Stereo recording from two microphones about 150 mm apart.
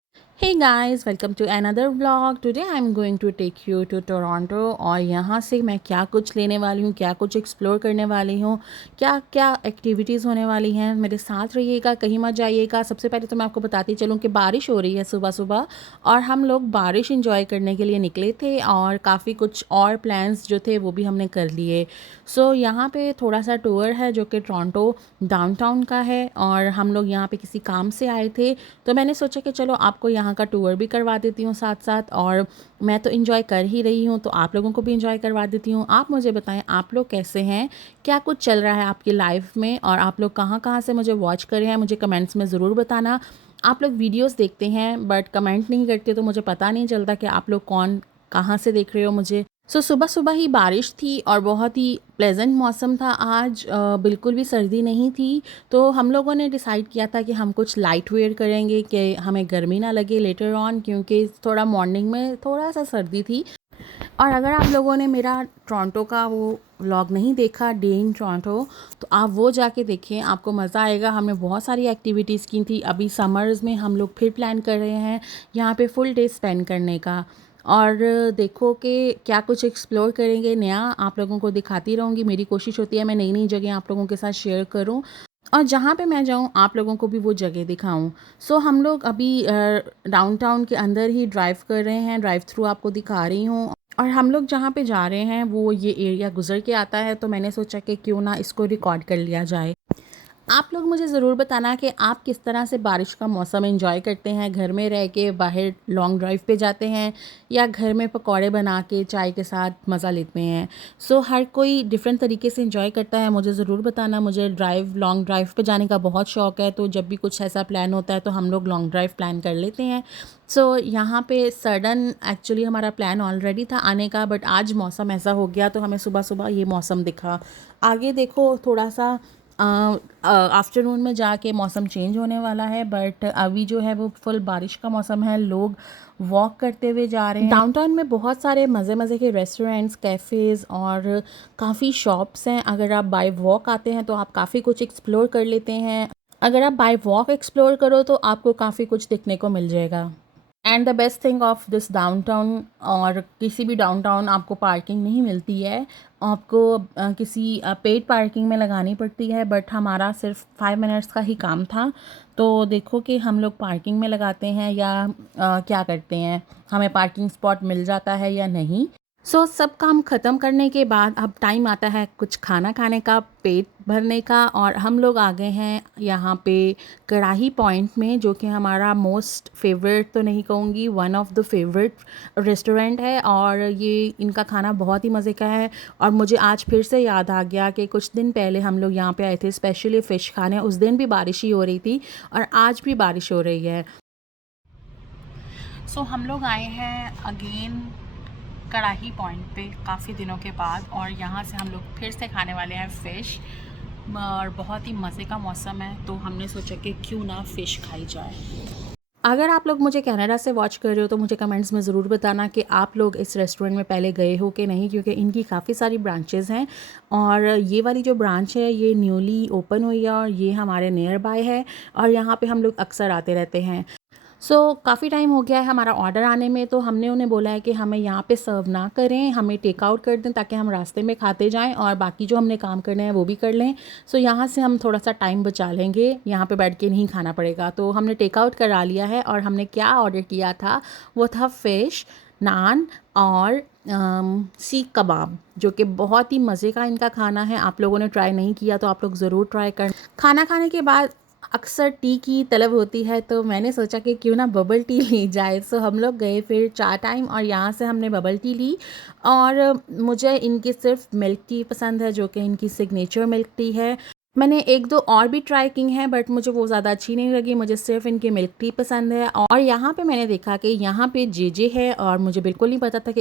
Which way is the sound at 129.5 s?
50° right (ahead or behind).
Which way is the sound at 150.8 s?
25° right (ahead or behind).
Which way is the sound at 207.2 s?
Centre (ahead or behind).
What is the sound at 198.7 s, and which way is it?
A woman's voice, 5° left (ahead or behind).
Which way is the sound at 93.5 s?
25° right (ahead or behind).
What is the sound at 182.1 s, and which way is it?
Speech, 55° right (ahead or behind).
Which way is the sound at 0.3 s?
35° right (ahead or behind).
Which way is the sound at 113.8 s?
50° right (ahead or behind).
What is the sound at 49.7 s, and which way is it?
Speech, 35° right (ahead or behind).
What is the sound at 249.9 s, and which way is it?
A woman's voice, 35° right (ahead or behind).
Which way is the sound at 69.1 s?
45° right (ahead or behind).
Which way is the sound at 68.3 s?
35° right (ahead or behind).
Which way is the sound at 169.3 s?
45° right (ahead or behind).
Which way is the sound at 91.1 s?
30° right (ahead or behind).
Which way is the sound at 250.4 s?
35° right (ahead or behind).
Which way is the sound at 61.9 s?
35° right (ahead or behind).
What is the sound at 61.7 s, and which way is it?
A woman's voice, 25° right (ahead or behind).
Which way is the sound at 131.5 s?
15° right (ahead or behind).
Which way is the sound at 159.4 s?
20° right (ahead or behind).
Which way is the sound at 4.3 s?
20° right (ahead or behind).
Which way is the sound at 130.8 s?
35° right (ahead or behind).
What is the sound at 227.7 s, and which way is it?
A woman's voice, 45° right (ahead or behind).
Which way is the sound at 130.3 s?
75° right (ahead or behind).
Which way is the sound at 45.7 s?
50° right (ahead or behind).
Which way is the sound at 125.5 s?
65° right (ahead or behind).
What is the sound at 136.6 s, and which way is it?
A woman's voice, 20° right (ahead or behind).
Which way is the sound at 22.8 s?
50° right (ahead or behind).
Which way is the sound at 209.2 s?
40° right (ahead or behind).